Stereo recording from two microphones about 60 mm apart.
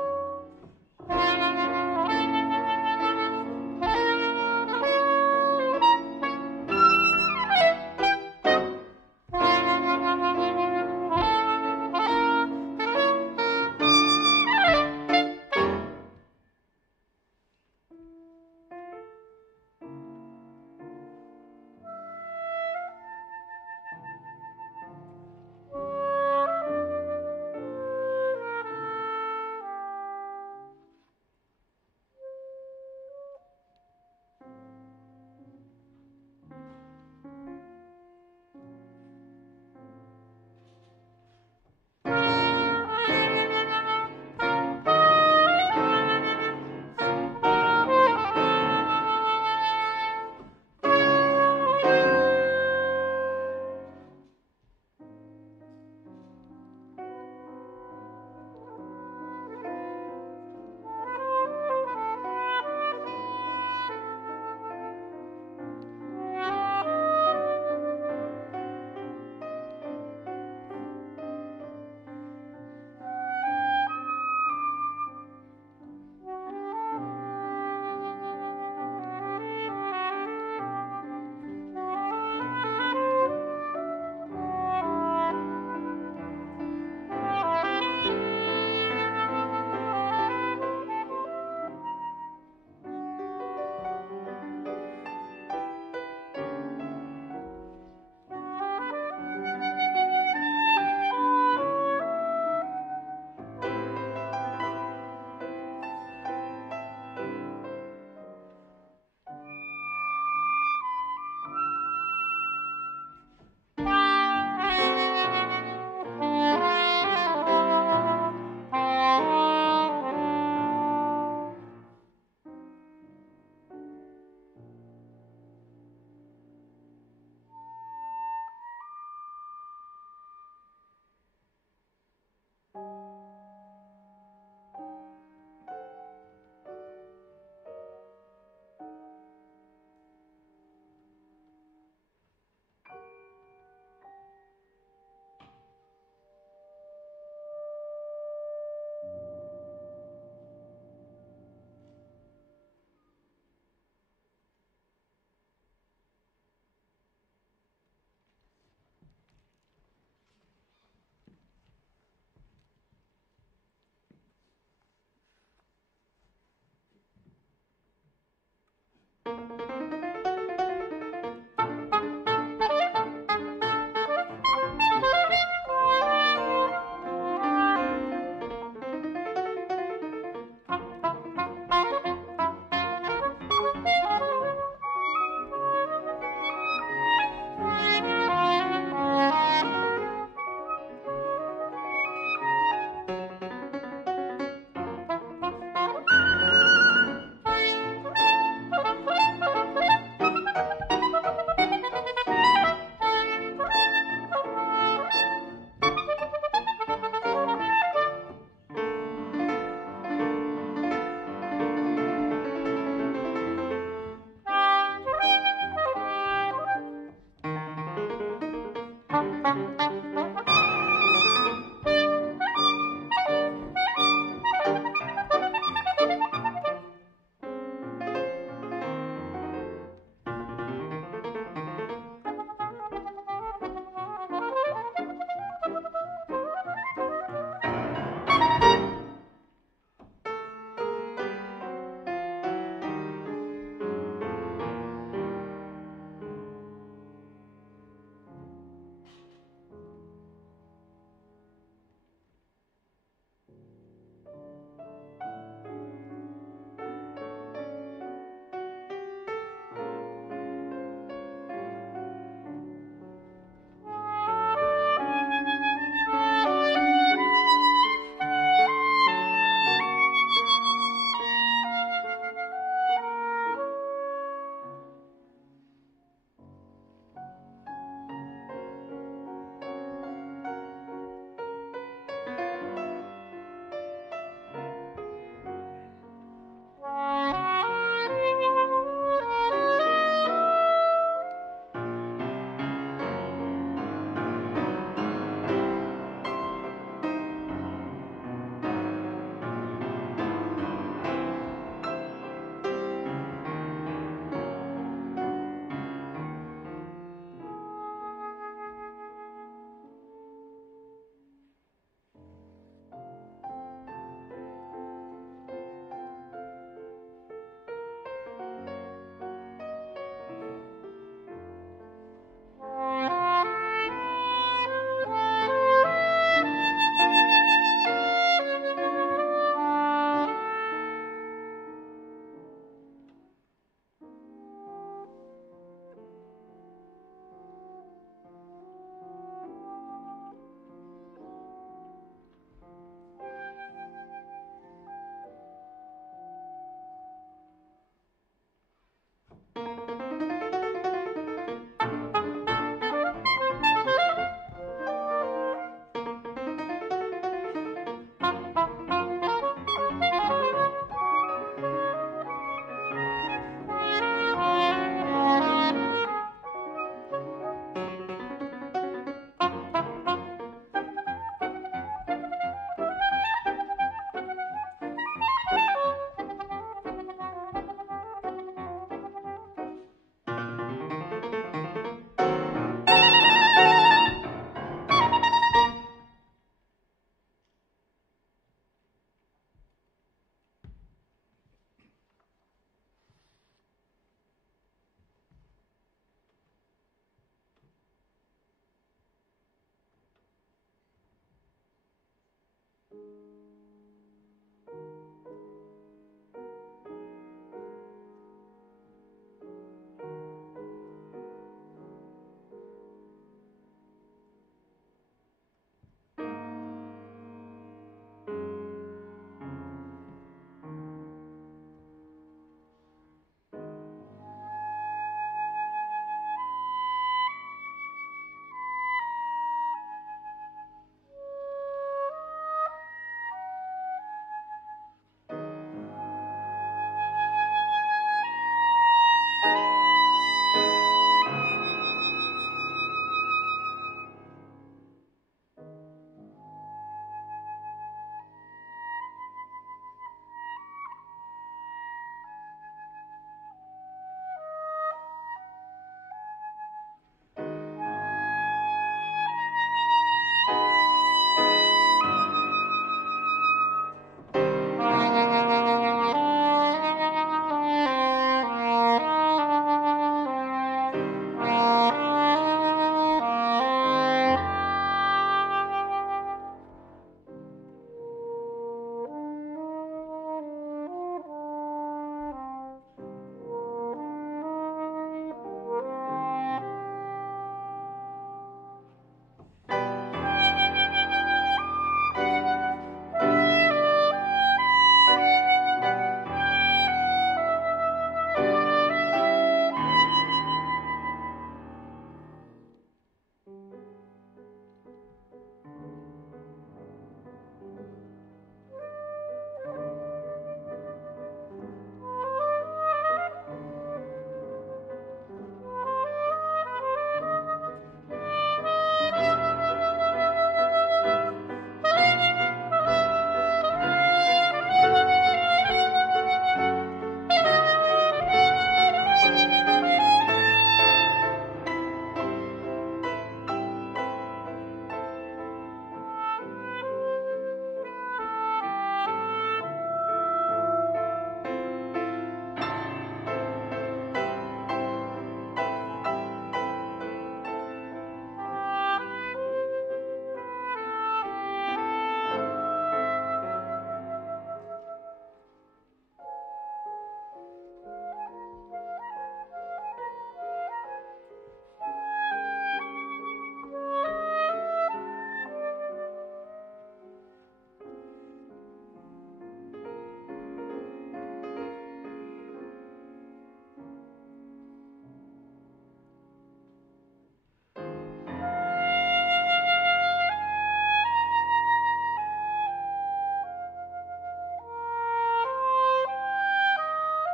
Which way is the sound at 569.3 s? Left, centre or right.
Centre.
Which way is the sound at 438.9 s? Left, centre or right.
Right.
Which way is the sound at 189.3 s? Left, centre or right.
Right.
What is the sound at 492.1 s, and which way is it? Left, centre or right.
Music, centre.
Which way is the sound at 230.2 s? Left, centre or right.
Right.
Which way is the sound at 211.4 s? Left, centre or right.
Centre.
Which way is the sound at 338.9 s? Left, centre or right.
Right.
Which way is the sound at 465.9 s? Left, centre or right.
Right.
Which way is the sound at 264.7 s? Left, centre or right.
Centre.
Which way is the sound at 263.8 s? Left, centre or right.
Right.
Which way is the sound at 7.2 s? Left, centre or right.
Right.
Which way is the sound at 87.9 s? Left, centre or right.
Right.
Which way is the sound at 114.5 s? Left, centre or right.
Right.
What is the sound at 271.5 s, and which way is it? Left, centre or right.
Music, right.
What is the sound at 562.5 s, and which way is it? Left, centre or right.
Music, centre.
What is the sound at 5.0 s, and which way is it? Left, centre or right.
Music, right.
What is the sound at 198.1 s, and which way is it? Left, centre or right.
Brass instrument, right.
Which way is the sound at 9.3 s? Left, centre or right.
Right.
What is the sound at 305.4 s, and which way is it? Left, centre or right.
Music, centre.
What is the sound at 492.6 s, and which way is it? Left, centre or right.
Music, right.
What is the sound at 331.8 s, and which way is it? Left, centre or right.
Music, centre.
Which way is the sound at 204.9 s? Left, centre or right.
Right.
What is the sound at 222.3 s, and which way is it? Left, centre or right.
Music, right.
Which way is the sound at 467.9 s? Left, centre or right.
Right.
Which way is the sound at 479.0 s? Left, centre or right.
Right.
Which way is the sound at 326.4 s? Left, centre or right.
Right.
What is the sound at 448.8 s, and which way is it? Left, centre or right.
Music, right.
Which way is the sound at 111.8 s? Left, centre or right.
Right.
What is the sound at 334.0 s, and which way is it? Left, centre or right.
Music, centre.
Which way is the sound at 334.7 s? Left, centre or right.
Right.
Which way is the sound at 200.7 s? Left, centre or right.
Right.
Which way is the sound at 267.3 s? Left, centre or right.
Right.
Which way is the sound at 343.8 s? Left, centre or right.
Right.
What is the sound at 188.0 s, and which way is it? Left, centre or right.
Trumpet, right.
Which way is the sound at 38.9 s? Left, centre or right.
Right.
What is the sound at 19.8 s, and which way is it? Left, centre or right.
Music, centre.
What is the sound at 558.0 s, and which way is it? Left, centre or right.
Music, right.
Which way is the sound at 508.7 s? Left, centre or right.
Right.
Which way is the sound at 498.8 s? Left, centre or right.
Right.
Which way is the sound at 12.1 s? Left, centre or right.
Centre.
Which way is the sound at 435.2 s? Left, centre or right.
Centre.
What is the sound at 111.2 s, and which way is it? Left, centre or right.
Clarinet, right.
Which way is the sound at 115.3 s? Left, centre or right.
Right.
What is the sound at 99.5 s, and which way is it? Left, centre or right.
Music, right.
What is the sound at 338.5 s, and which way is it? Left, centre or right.
Music, right.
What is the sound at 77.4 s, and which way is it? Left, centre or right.
Music, right.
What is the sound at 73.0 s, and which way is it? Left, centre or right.
Clarinet, right.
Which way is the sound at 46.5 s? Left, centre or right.
Centre.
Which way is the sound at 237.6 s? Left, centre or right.
Right.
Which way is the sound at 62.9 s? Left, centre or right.
Right.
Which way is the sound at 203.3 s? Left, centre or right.
Right.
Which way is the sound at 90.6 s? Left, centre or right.
Centre.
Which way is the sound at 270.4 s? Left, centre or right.
Right.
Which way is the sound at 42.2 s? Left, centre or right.
Right.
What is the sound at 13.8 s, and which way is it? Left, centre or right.
Music, right.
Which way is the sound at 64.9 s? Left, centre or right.
Centre.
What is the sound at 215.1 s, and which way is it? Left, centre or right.
Trumpet, right.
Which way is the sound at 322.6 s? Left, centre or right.
Right.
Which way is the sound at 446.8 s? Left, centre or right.
Right.